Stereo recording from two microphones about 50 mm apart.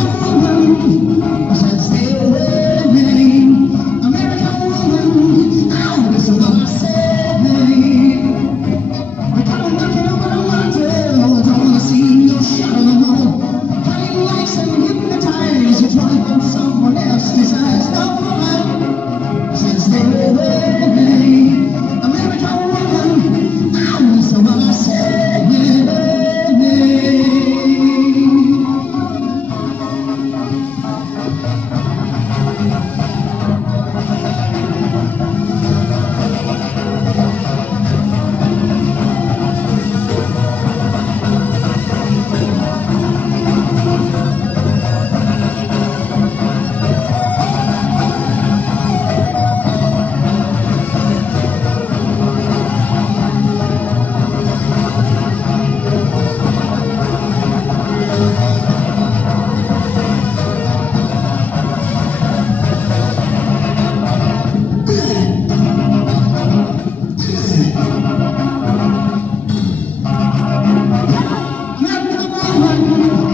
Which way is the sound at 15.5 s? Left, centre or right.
Left.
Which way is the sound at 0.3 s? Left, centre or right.
Left.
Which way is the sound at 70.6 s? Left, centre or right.
Left.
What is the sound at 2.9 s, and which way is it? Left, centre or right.
Music, left.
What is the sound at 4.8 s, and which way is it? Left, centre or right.
Music, left.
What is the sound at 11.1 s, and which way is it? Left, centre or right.
Music, left.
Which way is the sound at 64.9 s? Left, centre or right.
Left.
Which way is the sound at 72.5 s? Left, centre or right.
Left.